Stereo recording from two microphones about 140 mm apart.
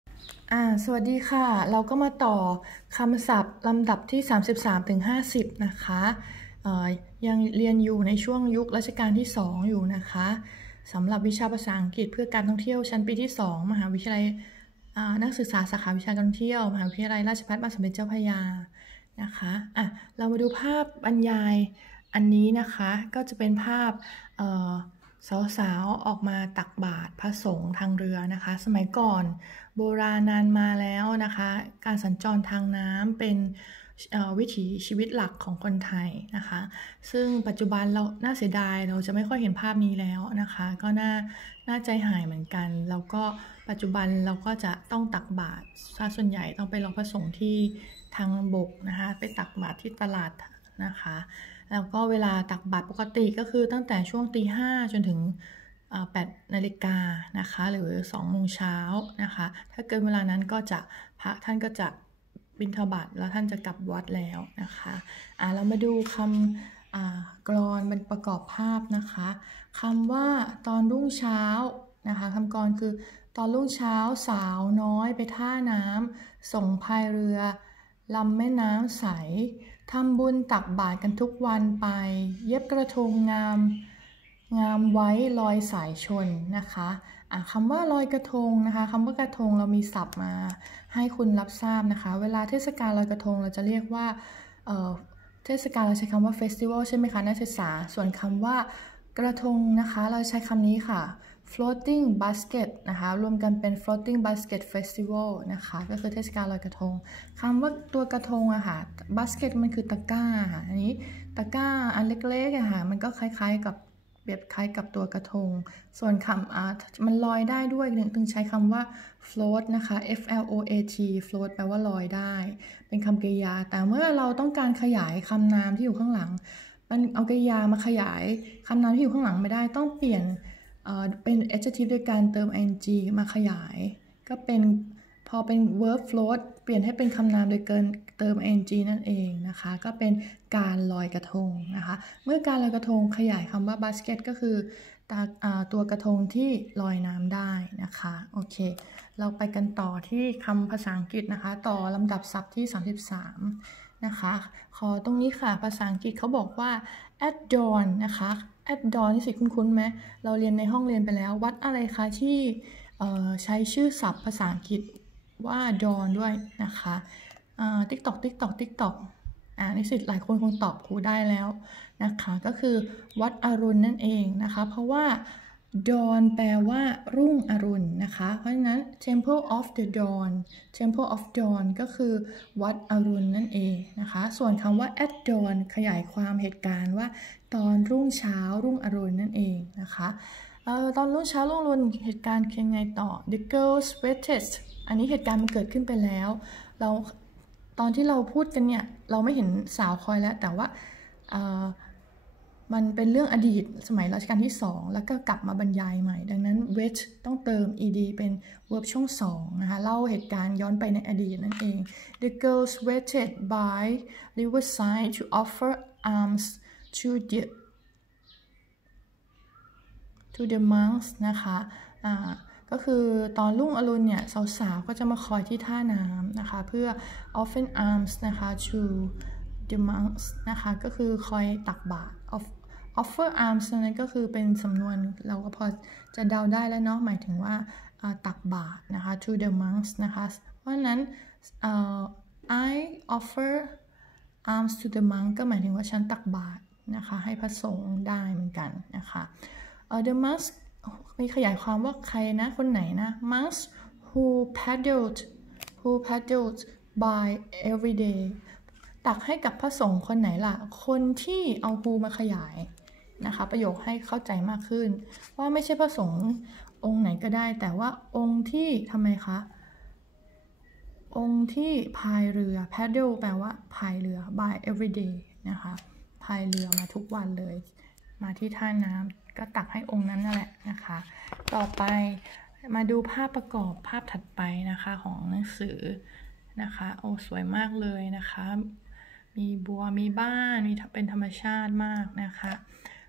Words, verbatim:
อ่าสวัสดีค่ะเราก็มาต่อคำศัพท์ลำดับที่สามสิบสามถึงห้าสิบนะคะเอ่อยังเรียนอยู่ในช่วงยุครัชกาลที่สองอยู่นะคะสำหรับวิชาภาษาอังกฤษเพื่อการท่องเที่ยวชั้นปีที่สองมหาวิทยาลัยนักศึกษาสาขาวิชาการท่องเที่ยวมหาวิทยาลัยราชภัฏมหาสมเด็จเจ้าพระยานะคะอ่ะเรามาดูภาพบรรยายอันนี้นะคะก็จะเป็นภาพเอ่อสาวๆออกมาตักบาตรพระสงฆ์ทางเรือนะคะสมัยก่อนโบราณนานมาแล้วนะคะการสัญจรทางน้ำเป็นวิถีชีวิตหลักของคนไทยนะคะซึ่งปัจจุบันเราน่าเสียดายเราจะไม่ค่อยเห็นภาพนี้แล้วนะคะก็น่าน่าใจหายเหมือนกันแล้วก็ปัจจุบันเราก็จะต้องตักบาตรส่วนใหญ่ต้องไปรอพระสงฆ์ที่ทางบกนะคะไปตักบาตรที่ตลาดนะคะแล้วก็เวลาตักบาตรปกติก็คือตั้งแต่ช่วงตีห้าจนถึงแปดนาฬิกานะคะหรือสองโมงเช้านะคะถ้าเกินเวลานั้นก็จะพระท่านก็จะบิณฑบาตแล้วท่านจะกลับวัดแล้วนะคะอ่าเรามาดูคำอ่ากลอนบรรประกอบภาพนะคะคำว่าตอนรุ่งเช้านะคะคำกลอนคือตอนรุ่งเช้าสาวน้อยไปท่าน้ำส่งพายเรือลำแม่น้ำใสทำบุญตักบาตรกันทุกวันไปเย็บกระทงงามงามไว้ลอยสายชนนะคะอ่ะคำว่าลอยกระทงนะคะคำว่ากระทงเรามีศัพท์มาให้คุณรับทราบนะคะเวลาเทศกาลลอยกระทงเราจะเรียกว่าเอ่อเทศกาลเราใช้คำว่าเฟสติวัลใช่ไหมคะนักศึกษาส่วนคำว่ากระทงนะคะเราใช้คำนี้ค่ะ floating basket นะคะรวมกันเป็น floating basket festival นะคะก็คือเทศกาลลอยกระทงคำว่าตัวกระทงอะค่ะ basket มันคือตะกร้าค่ะอันนี้ตะกร้าอันเล็กๆอะค่ะมันก็คล้ายๆกับเปรียบคล้ายกับตัวกระทงส่วนคำอ่ามันลอยได้ด้วยถึงใช้คำว่า float นะคะ f l o a t float แปลว่าลอยได้เป็นคำกริยาแต่เมื่อเราต้องการขยายคำนามที่อยู่ข้างหลังมันเอากริยามาขยายคำนามที่อยู่ข้างหลังไม่ได้ต้องเปลี่ยนเอ่อเป็น adjective ด้วยการเติม ing มาขยายก็เป็นพอเป็น verb float เปลี่ยนให้เป็นคำนามโดยเกินเติม ing นั่นเองนะคะก็เป็นการลอยกระทงนะคะเมื่อการลอยกระทงขยายคำว่า basket ก็คือตัวกระทงที่ลอยน้ำได้นะคะโอเคเราไปกันต่อที่คำภาษาอังกฤษนะคะต่อลำดับศัพท์ที่สามสิบสามนะคะขอตรงนี้ค่ะภาษาอังกฤษเขาบอกว่า at dawn นะคะ at dawn นี่สิคุ้นๆไหมเราเรียนในห้องเรียนไปแล้ววัดอะไรคะที่ใช้ชื่อศัพท์ภาษาอังกฤษว่า dawn ด้วยนะคะติ๊กตอกติ๊กตอกติ๊กตอกอ่านิสิตหลายคนคงตอบครูได้แล้วนะคะก็คือวัดอรุณนั่นเองนะคะเพราะว่า dawn แปลว่ารุ่งอรุณนะคะเพราะฉะนั้น temple of the dawn temple of dawn ก็คือวัดอรุณนั่นเองนะคะส่วนคำว่า at dawn ขยายความเหตุการณ์ว่าตอนรุ่งเช้ารุ่งอรุณนั่นเองนะคะเอ่อตอนรุ่งเช้ารุ่งอรุณเหตุการณ์เป็นไงต่อ the girls waited อันนี้เหตุการณ์มันเกิดขึ้นไปแล้วเราตอนที่เราพูดกันเนี่ยเราไม่เห็นสาวคอยแล้วแต่ว่าเอ่อมันเป็นเรื่องอดีตสมัยรัชกาลที่สองแล้วก็กลับมาบรรยายใหม่ดังนั้น wait ต้องเติม ed เป็น verb ช่วงสองนะคะเล่าเหตุการณ์ย้อนไปในอดีตนั่นเอง the girls waited by riverside to offer alms to the to the monks นะคะอ่าก็คือตอนรุ่งอรุณเนี่ยสาวๆก็จะมาคอยที่ท่าน้ำนะคะเพื่อ offer alms นะคะ to the monks นะคะก็คือคอยตักบาตร offer alms นั้นก็คือเป็นสำนวนเราก็พอจะเดาได้แล้วเนาะหมายถึงว่าตักบาตรนะคะ to the monks นะคะเพราะฉะนั้น I offer alms to the monk ก็หมายถึงว่าฉันตักบาตรนะคะให้พระสงฆ์ได้เหมือนกันนะคะ the monksมีขยายความว่าใครนะคนไหนนะ monks who paddled who paddled by every day ตักให้กับพระสงฆ์คนไหนล่ะคนที่เอา who มาขยายนะคะประโยคให้เข้าใจมากขึ้นว่าไม่ใช่พระสงฆ์องค์ไหนก็ได้แต่ว่าองค์ที่ทำไมคะองค์ที่พายเรือ paddle แปลว่าพายเรือ by every day นะคะพายเรือมาทุกวันเลยมาที่ท่าน้ำก็ตักให้องค์นั้นนั่นแหละนะคะต่อไปมาดูภาพประกอบภาพถัดไปนะคะของหนังสือนะคะโอ้สวยมากเลยนะคะมีบัวมีบ้านมีเป็นธรรมชาติมากนะคะ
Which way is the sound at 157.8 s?
35° right (ahead or behind).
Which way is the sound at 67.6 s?
35° right (ahead or behind).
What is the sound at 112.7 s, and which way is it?
A woman's voice, 25° right (ahead or behind).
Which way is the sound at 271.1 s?
20° right (ahead or behind).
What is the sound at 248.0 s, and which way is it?
A woman's voice, 35° right (ahead or behind).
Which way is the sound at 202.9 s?
30° right (ahead or behind).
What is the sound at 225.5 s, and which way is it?
A woman's voice, 35° right (ahead or behind).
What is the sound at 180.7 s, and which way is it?
Speech, 30° right (ahead or behind).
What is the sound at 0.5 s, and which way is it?
Speech, 25° right (ahead or behind).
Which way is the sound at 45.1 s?
55° right (ahead or behind).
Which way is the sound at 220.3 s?
30° right (ahead or behind).